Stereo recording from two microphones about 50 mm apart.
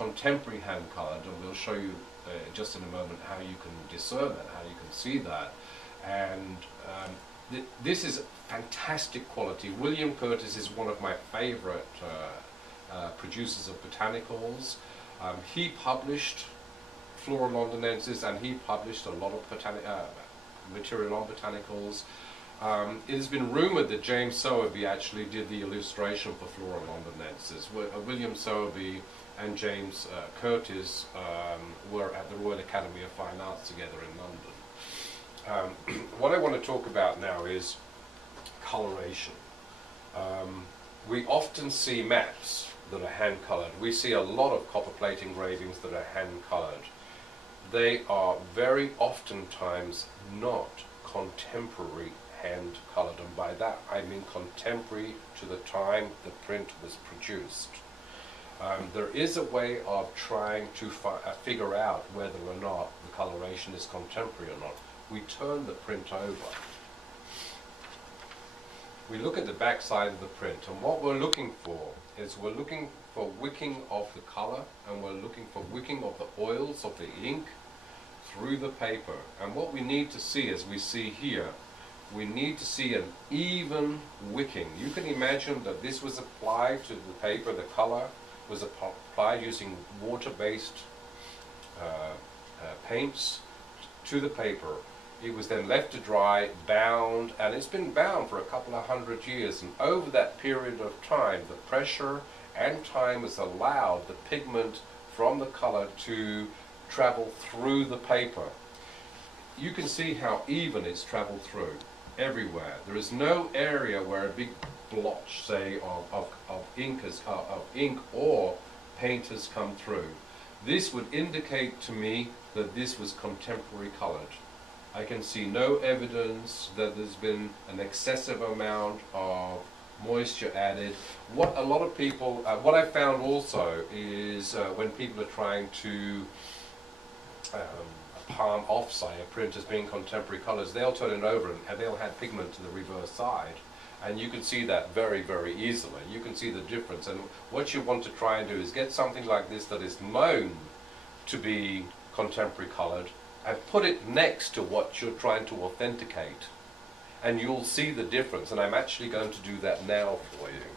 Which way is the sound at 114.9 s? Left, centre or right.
Centre.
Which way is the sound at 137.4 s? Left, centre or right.
Centre.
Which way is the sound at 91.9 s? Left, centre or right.
Centre.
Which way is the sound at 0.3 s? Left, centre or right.
Centre.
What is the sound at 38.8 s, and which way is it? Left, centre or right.
Speech, centre.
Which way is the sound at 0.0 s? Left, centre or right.
Centre.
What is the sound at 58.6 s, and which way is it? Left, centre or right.
Speech, centre.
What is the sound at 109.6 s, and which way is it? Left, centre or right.
Speech, centre.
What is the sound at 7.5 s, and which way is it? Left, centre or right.
Speech, centre.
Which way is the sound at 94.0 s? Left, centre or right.
Centre.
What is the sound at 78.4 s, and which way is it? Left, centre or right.
Speech, centre.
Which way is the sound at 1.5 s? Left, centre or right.
Right.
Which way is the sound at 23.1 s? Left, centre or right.
Centre.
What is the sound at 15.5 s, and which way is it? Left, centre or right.
Speech, centre.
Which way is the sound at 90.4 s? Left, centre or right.
Centre.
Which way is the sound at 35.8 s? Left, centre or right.
Right.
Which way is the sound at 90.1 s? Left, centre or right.
Centre.